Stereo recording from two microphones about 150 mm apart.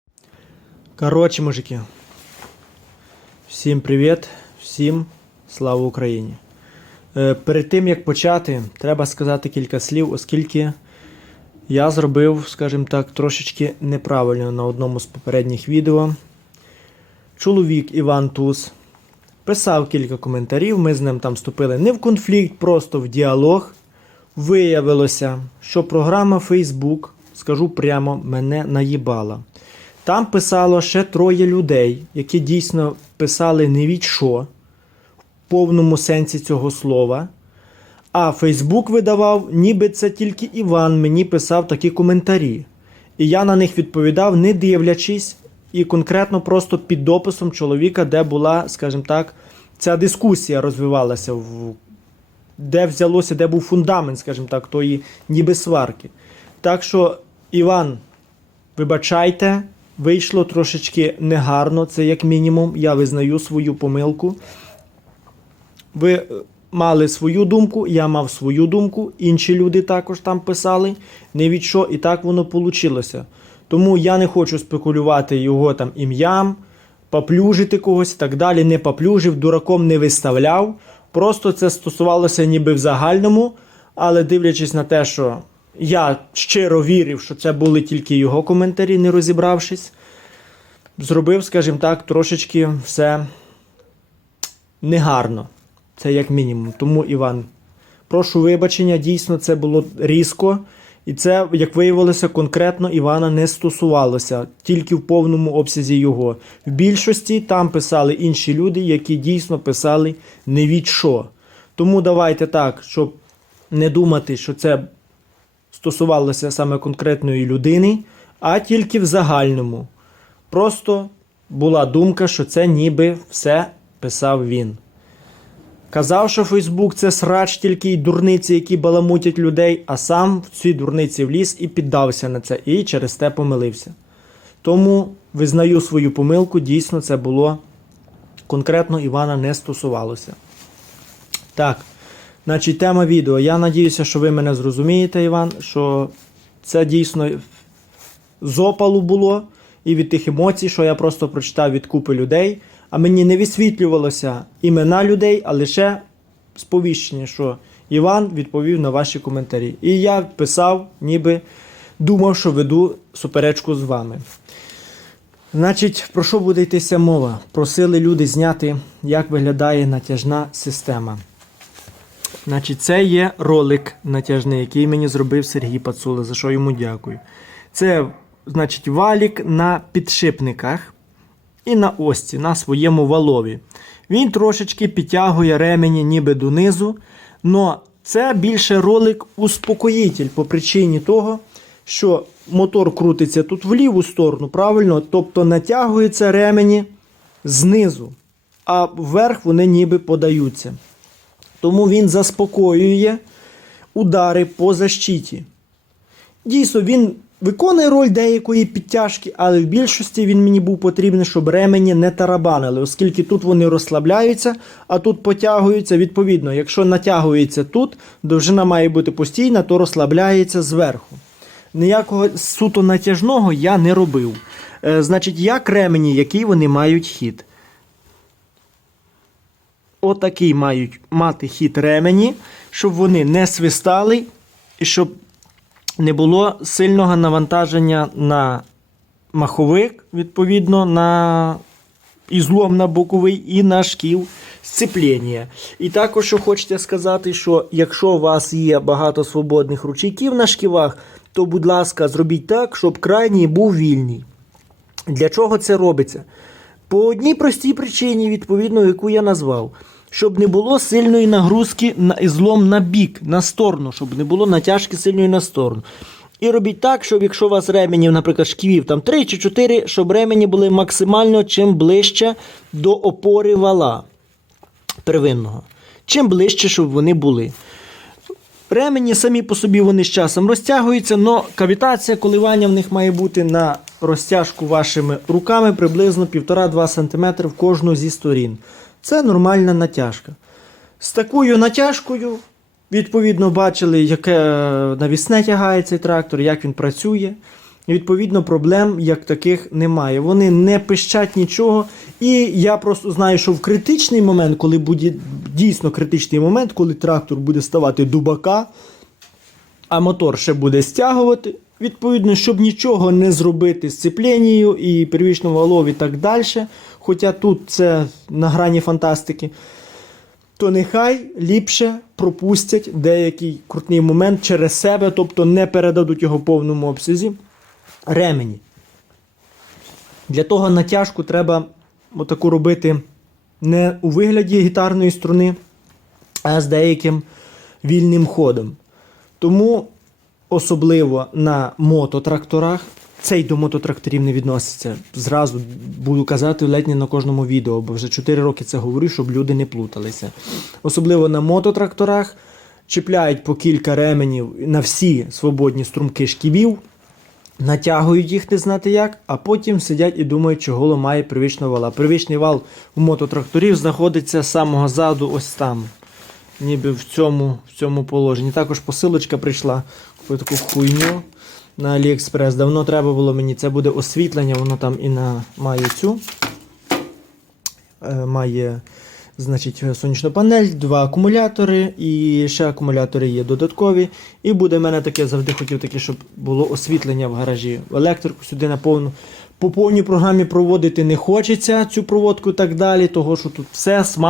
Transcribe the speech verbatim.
Коротше, мужики, всім привіт, всім слава Україні. Е, перед тим, як почати, треба сказати кілька слів, оскільки я зробив, скажімо так, трошечки неправильно на одному з попередніх відео. Чоловік Іван Туз писав кілька коментарів, ми з ним там вступили не в конфлікт, просто в діалог. Виявилося, що програма Facebook, скажу прямо, мене наїбала. Там писало ще троє людей, які дійсно писали не від що, в повному сенсі цього слова. А Facebook видавав, ніби це тільки Іван мені писав такі коментарі. І я на них відповідав, не дивлячись, і конкретно просто під дописом чоловіка, де була, скажімо так, ця дискусія розвивалася, де взялося, де був фундамент, скажімо так, тої ніби сварки. Так що, Іван, вибачайте, вийшло трошечки негарно, це як мінімум, я визнаю свою помилку. Ви мали свою думку, я мав свою думку, інші люди також там писали, не від що, і так воно вийшло. Тому я не хочу спекулювати його там ім'ям, поплюжити когось і так далі, не поплюжив, дураком не виставляв, просто це стосувалося ніби в загальному, але дивлячись на те, що я щиро вірив, що це були тільки його коментарі, не розібравшись, зробив, скажімо так, трошечки все негарно. Це як мінімум. Тому, Іван, прошу вибачення, дійсно це було різко. І це, як виявилося, конкретно Івана не стосувалося, тільки в повному обсязі його. В більшості там писали інші люди, які дійсно писали не від що. Тому давайте так, щоб не думати, що це стосувалося саме конкретної людини, а тільки в загальному. Просто була думка, що це ніби все писав він. Казав, що Фейсбук це срач тільки й дурниці, які баламутять людей, а сам в ці дурниці вліз і піддався на це, і через те помилився. Тому визнаю свою помилку, дійсно це було конкретно Івана не стосувалося. Так, значить тема відео. Я надіюся, що ви мене зрозумієте, Іван, що це дійсно з опалу було і від тих емоцій, що я просто прочитав від купи людей. А мені не висвітлювалося імена людей, а лише сповіщення, що Іван відповів на ваші коментарі. І я писав, ніби думав, що веду суперечку з вами. Значить, про що буде йтися мова? Просили люди зняти, як виглядає натяжна система. Значить, це є ролик натяжний, який мені зробив Сергій Пацула, за що йому дякую. Це, значить, валік на підшипниках і на осці, на своєму валові. Він трошечки підтягує ремені ніби донизу, але це більше ролик-успокоїтель по причині того, що мотор крутиться тут в ліву сторону, правильно? Тобто натягуються ремені знизу. а вверх вони ніби подаються. Тому він заспокоює удари по защиті. Дійсно, він виконує роль деякої підтяжки, але в більшості він мені був потрібен, щоб ремені не тарабанили, оскільки тут вони розслабляються, а тут потягуються. Відповідно, якщо натягується тут, довжина має бути постійна, то розслабляється зверху. Ніякого суто натяжного я не робив. Е, значить, як ремені, який вони мають хід? Отакий мають мати хід ремені, щоб вони не свистали і щоб не було сильного навантаження на маховик, відповідно, на ізлом на боковий і на шків сцеплення. І також, що хочеться сказати, що якщо у вас є багато свободних ручейків на шківах, то, будь ласка, зробіть так, щоб крайній був вільний. Для чого це робиться? По одній простій причині, відповідно, яку я назвав. Щоб не було сильної нагрузки на ізлом на бік, на сторону, щоб не було натяжки сильної на сторону. І робіть так, щоб якщо у вас ременів, наприклад, шківів там три чи чотири, щоб ремені були максимально чим ближче до опори вала первинного. Чим ближче, щоб вони були. Ремені самі по собі вони з часом розтягуються, але кавітація, коливання в них має бути на розтяжку вашими руками приблизно півтора-два сантиметри в кожну зі сторін. Це нормальна натяжка. З такою натяжкою, відповідно, бачили, яке навісне тягає цей трактор, як він працює. Відповідно, проблем як таких немає. Вони не пищать нічого. І я просто знаю, що в критичний момент, коли буде дійсно критичний момент, коли трактор буде ставати дубака, а мотор ще буде стягувати, відповідно, щоб нічого не зробити з сцепленням і первічному валові і так далі, хоча тут це на грані фантастики, то нехай ліпше пропустять деякий крутний момент через себе, тобто не передадуть його в повному обсязі ремені. Для того натяжку треба отаку робити не у вигляді гітарної струни, а з деяким вільним ходом. Тому особливо на мототракторах, цей до мототракторів не відноситься. Зразу буду казати ледь не на кожному відео, бо вже чотири роки це говорю, щоб люди не плуталися. Особливо на мототракторах чіпляють по кілька ременів на всі свободні струмки шківів, натягують їх не знати як, а потім сидять і думають, чого ламає первічного вала. Первічний вал у мототракторів знаходиться з самого заду ось там. Ніби в цьому, в цьому положенні. Також посилочка прийшла, купив таку хуйню на Аліекспрес. Давно треба було мені, це буде освітлення, воно там і на, має цю, е, має, значить, сонячну панель, два акумулятори і ще акумулятори є додаткові. І буде в мене таке, завжди хотів таке, щоб було освітлення в гаражі. Електрику сюди на повну, по повній програмі проводити не хочеться, цю проводку і так далі, того що тут все смак.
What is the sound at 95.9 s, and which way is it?
Speech, 15° left (ahead or behind).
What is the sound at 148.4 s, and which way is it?
A man's voice, 15° left (ahead or behind).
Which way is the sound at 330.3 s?
25° left (ahead or behind).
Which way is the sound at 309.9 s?
25° left (ahead or behind).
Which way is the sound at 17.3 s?
15° left (ahead or behind).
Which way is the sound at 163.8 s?
20° left (ahead or behind).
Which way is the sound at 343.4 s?
5° left (ahead or behind).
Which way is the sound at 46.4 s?
10° left (ahead or behind).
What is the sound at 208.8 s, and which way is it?
Speech, 20° left (ahead or behind).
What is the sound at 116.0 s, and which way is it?
Speech, 15° left (ahead or behind).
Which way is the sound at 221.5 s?
20° left (ahead or behind).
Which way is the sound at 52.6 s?
5° left (ahead or behind).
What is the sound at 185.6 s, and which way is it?
Speech, 15° left (ahead or behind).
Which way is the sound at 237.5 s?
15° left (ahead or behind).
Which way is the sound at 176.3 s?
Centre (ahead or behind).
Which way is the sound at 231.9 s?
Centre (ahead or behind).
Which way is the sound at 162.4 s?
20° left (ahead or behind).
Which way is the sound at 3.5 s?
10° left (ahead or behind).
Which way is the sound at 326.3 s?
15° left (ahead or behind).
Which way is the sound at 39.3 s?
10° left (ahead or behind).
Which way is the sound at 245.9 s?
Centre (ahead or behind).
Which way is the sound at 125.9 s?
10° left (ahead or behind).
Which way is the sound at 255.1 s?
20° right (ahead or behind).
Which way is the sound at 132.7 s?
20° left (ahead or behind).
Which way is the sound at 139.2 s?
20° left (ahead or behind).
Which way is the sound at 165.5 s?
15° left (ahead or behind).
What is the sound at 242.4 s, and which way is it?
Speech, 15° left (ahead or behind).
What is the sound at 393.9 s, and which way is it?
Speech, 10° left (ahead or behind).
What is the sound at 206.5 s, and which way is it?
Speech, 15° left (ahead or behind).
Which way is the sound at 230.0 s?
5° right (ahead or behind).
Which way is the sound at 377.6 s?
15° left (ahead or behind).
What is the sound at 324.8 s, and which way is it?
Speech, 30° left (ahead or behind).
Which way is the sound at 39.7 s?
20° left (ahead or behind).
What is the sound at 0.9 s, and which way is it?
Speech, 5° left (ahead or behind).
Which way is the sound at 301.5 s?
20° left (ahead or behind).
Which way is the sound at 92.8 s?
10° left (ahead or behind).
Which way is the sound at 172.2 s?
15° left (ahead or behind).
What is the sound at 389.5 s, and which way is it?
Speech, 35° left (ahead or behind).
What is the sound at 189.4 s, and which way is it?
Speech, 25° left (ahead or behind).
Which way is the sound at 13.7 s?
15° left (ahead or behind).